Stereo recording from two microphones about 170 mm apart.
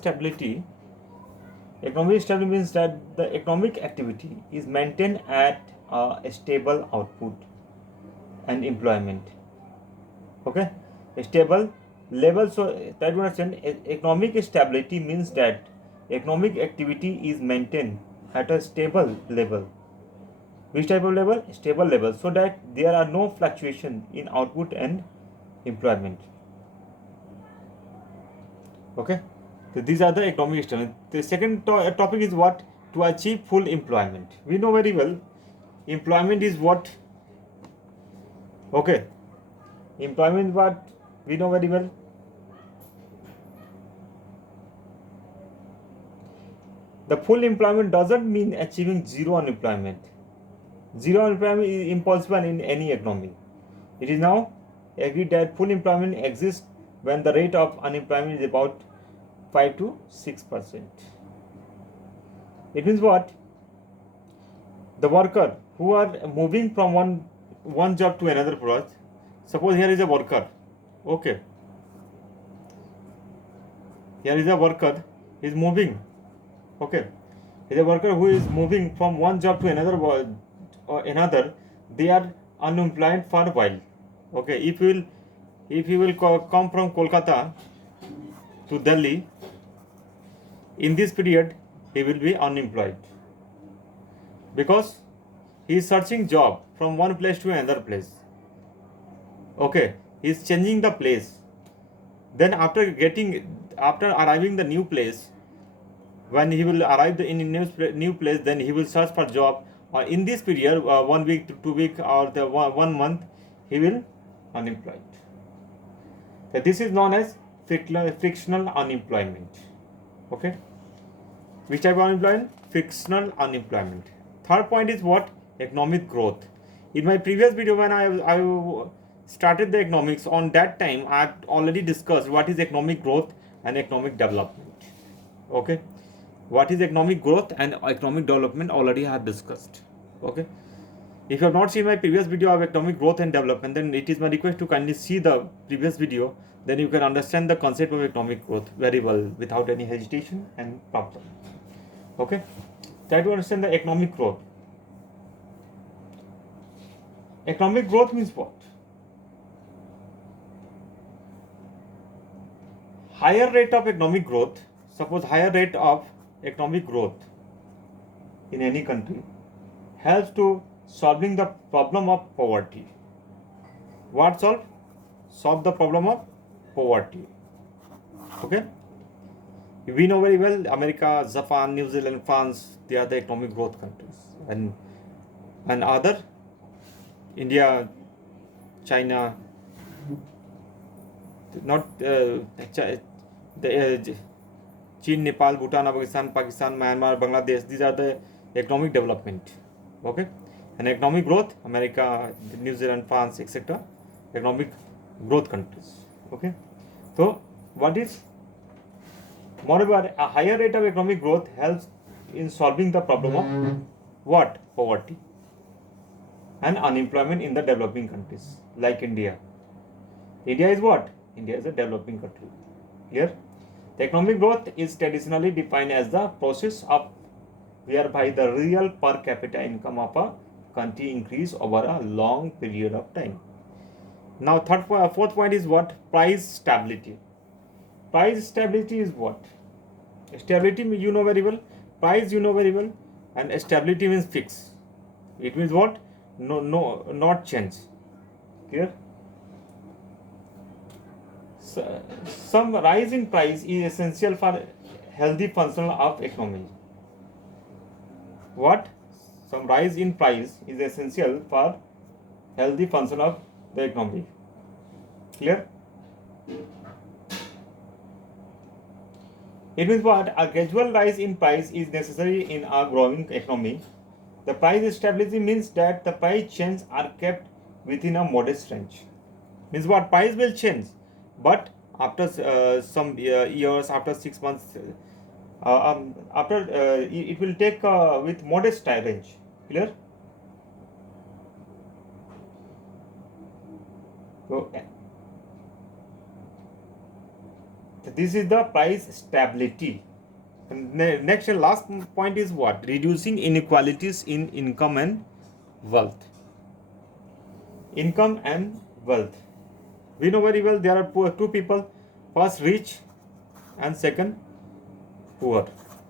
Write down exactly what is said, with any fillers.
stability. Economic stability means that the economic activity is maintained at uh, a stable output and employment. Okay, a stable level. So that would understand economic stability means that economic activity is maintained at a stable level. Which type of level? Stable level, so that there are no fluctuation in output and employment. Okay, so these are the economic stability. The second to- topic is what? To achieve full employment. We know very well employment is what? Okay, employment what? We know very well. The full employment doesn't mean achieving zero unemployment. Zero unemployment is impossible in any economy. It is now agreed that full employment exists when the rate of unemployment is about five to six percent. It means what? The worker who are moving from one one job to another product. Suppose here is a worker. Okay. Here is a worker is moving. Okay. Is a worker who is moving from one job to another or another. They are unemployed for a while. Okay. If you will, if you will co- come from Kolkata to Delhi, in this period he will be unemployed because he is searching job from one place to another place. Okay. He is changing the place. Then after getting, after arriving the new place, when he will arrive in a new, new place, then he will search for job. Or in this period, uh, one week to two week or the one, one month, he will unemployed. So this is known as frictional unemployment. Okay. Which type of unemployment? Frictional unemployment. Third point is what? Economic growth. In my previous video, when I I started the economics, on that time I had already discussed what is economic growth and economic development. Okay, what is economic growth and economic development already I have discussed. Okay, if you have not seen my previous video of economic growth and development, then it is my request to kindly see the previous video, then you can understand the concept of economic growth very well without any hesitation and problem. Okay, try to understand the economic growth. Economic growth means what? higher rate of economic growth, suppose higher rate of economic growth in any country helps to solving the problem of poverty. What solve? Solve the problem of poverty. Okay? We know very well America, Japan, New Zealand, France, they are the economic growth countries. And and other, India, China, not uh, the uh, China, Nepal, Bhutan, Afghanistan, Pakistan, Myanmar, Bangladesh, these are the economic development. Okay? And economic growth, America, New Zealand, France, et cetera. Economic growth countries. Okay? So, what is? Moreover, a higher rate of economic growth helps in solving the problem of what? Poverty and unemployment in the developing countries like India. India is what? India is a developing country. Clear? The economic growth is traditionally defined as the process of whereby the real per capita income of a country increase over a long period of time. Now, third, fourth point is what? Price stability. Price stability is what? Stability, you know very well. Price, you know very well. And stability means fix. It means what? No, no, not change. Clear? So, some rise in price is essential for healthy function of economy. What? Some rise in price is essential for healthy function of the economy. Clear? It means what? A gradual rise in price is necessary in a growing economy. The price stability means that the price changes are kept within a modest range. Means what? Price will change, but after uh, some uh, years, after six months, uh, um, after uh, it will take uh, with modest range. Clear? So, this is the price stability. And next and last point is what? Reducing inequalities in income and wealth. Income and wealth. We know very well there are poor, two people, first rich and second poor.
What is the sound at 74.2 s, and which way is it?
Speech, 45° left (ahead or behind).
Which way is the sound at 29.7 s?
35° left (ahead or behind).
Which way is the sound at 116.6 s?
40° left (ahead or behind).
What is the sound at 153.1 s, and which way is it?
Speech, 40° left (ahead or behind).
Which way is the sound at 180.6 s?
50° left (ahead or behind).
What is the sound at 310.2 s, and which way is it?
Speech, 45° left (ahead or behind).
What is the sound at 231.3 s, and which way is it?
Speech, 45° left (ahead or behind).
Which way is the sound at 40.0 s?
35° left (ahead or behind).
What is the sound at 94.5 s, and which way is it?
A man's voice, 50° left (ahead or behind).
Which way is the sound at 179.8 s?
50° left (ahead or behind).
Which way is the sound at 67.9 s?
45° left (ahead or behind).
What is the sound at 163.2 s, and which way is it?
A man's voice, 45° left (ahead or behind).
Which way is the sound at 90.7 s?
50° left (ahead or behind).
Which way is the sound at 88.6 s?
50° left (ahead or behind).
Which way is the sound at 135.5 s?
55° left (ahead or behind).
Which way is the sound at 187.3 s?
55° left (ahead or behind).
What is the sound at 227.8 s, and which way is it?
Speech, 40° left (ahead or behind).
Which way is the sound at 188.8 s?
55° left (ahead or behind).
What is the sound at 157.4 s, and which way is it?
Speech, 40° left (ahead or behind).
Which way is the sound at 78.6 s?
45° left (ahead or behind).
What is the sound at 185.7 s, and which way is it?
Speech, 55° left (ahead or behind).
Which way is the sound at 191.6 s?
50° left (ahead or behind).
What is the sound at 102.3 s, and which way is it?
A man's voice, 50° left (ahead or behind).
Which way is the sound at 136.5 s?
55° left (ahead or behind).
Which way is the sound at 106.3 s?
50° left (ahead or behind).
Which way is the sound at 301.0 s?
45° left (ahead or behind).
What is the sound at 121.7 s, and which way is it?
Speech, 55° left (ahead or behind).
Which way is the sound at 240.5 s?
40° left (ahead or behind).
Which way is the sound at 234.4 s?
50° left (ahead or behind).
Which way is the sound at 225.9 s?
40° left (ahead or behind).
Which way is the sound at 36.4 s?
50° left (ahead or behind).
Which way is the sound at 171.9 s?
45° left (ahead or behind).